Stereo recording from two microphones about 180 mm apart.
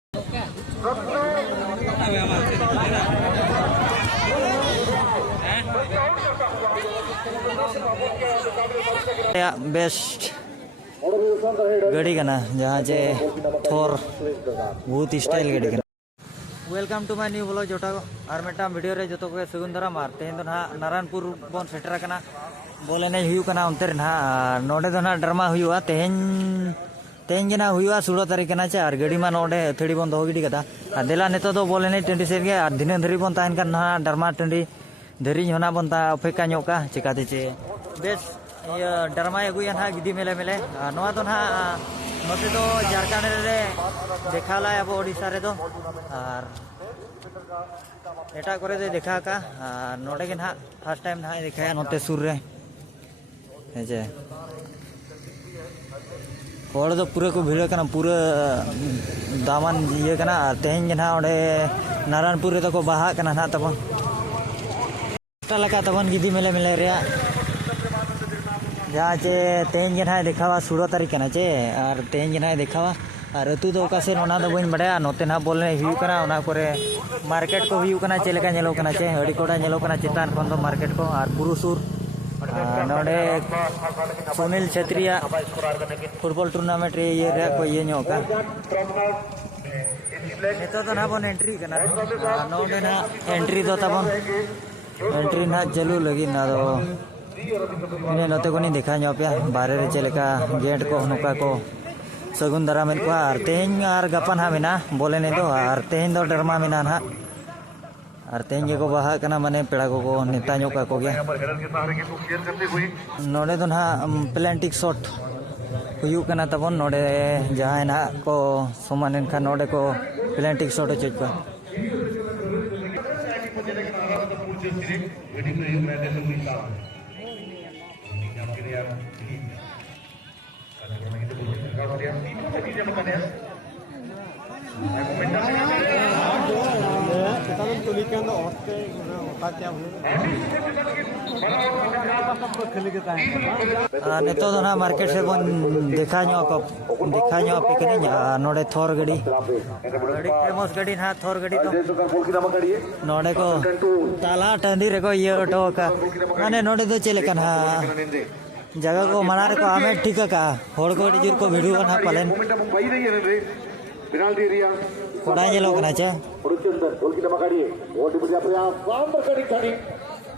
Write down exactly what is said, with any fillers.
best गाड़ी का ना जहाँ जे थोर बहुत स्टाइल गाड़ी का welcome to my new blog जोटा और मेटा वीडियो रे जो को सगुन दारा मार तेन तो ना नारायणपुर बन सेटर कना बोल एने हुई कना उनते रे ना नोडे तो ना ड्रामा हुआ तेन तेन गे ना हुआ सोलह तारीख कना चे और गाड़ी मा नोडे थड़ी बन दो गिडी कदा देला नेतो तो बोल एने ट्वेंटी सेवन गे और दिन धरी बन तान कन ना ड्रामा टंडी धरी होना बन ता अपेक्षा ᱧᱚᱜ का चिकाते चे बेस ये ड्रामा अगुया ना गिदी मेले मेले नोआ तो ना नोते तो झारखंड रे देखाला अब ओडिशा रे दो और एटा करे दे देखा का नोडे के ना फर्स्ट टाइम ना देखाया नोते सुर रे हेजे होड़ दो पूरे को भिड़ कना पूरा दामन ये कना तेहन के ना ओडे नारायणपुर रे तो को बाहा कना ना तबन लगा तबन गिदी मेले मेले रे जहाँ चे तेहन के ना देखावा सोलह तारीख कना चे और तेहन के ना देखावा और अतु दो कासे ओना दो बइन बड़ाया नोते ना बोलने हुई कना ओना करे मार्केट को हुई कना चे लेका नेलो कना चे हड़ी कोडा नेलो कना चितान खन दो मार्केट को और पुरुसुर नोडे सुनील छेत्रिया फुटबॉल टूर्नामेंट रे ये रे को ये ᱧᱚᱜ का नेतो तो ना बन एंट्री कना नोडे ना एंट्री दो तबन एंट्री ना चालू लगी ना दो इने नोते को नहीं देखा ᱧᱚᱜ पे बाहर रे चे लेका गेट को नोका को सगुन दारा मेल को और तेहन और गपन हा मेना बोले ने दो और तेहन दो डरमा मेना ना और तेहन के को बाहा कना माने पेड़ा को को नेता ᱧᱚᱜ का को गया नोडे तो ना प्लांटिक शॉट हुयु कना तबन नोडे जहां ना को समानन खा नोडे को प्लांटिक शॉट चेक को नेतो तो ना मार्केट से बन देखा ᱧᱚᱜ को देखा ᱧᱚᱜ पे कने नोडे थोर गाड़ी गाड़ी फेमस गाड़ी ना थोर गाड़ी तो नोडे को ताला टंडी रे को ये ऑटो का माने नोडे तो चले कना जगह को मनार को आमे ठीक का होड़ को जुर को वीडियो ना पालन पेनाल्टी एरिया कोडा जेलो कना चे पुरुचंदर गोल की नमकाड़ी वो डिबरिया प्रयास काम पर कड़ी खड़ी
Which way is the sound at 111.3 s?
5° left (ahead or behind).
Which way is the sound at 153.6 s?
55° right (ahead or behind).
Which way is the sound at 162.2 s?
60° right (ahead or behind).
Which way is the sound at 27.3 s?
15° right (ahead or behind).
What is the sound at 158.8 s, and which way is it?
A man's voice, 20° right (ahead or behind).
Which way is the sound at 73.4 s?
45° right (ahead or behind).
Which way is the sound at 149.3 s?
50° right (ahead or behind).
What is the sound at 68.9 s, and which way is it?
Speech, 15° right (ahead or behind).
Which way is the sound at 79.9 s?
5° right (ahead or behind).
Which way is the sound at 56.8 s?
25° right (ahead or behind).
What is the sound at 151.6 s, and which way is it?
Speech, 65° left (ahead or behind).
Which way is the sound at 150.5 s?
10° left (ahead or behind).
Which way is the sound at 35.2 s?
5° left (ahead or behind).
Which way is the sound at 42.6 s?
50° left (ahead or behind).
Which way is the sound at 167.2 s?
25° right (ahead or behind).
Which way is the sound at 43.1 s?
10° left (ahead or behind).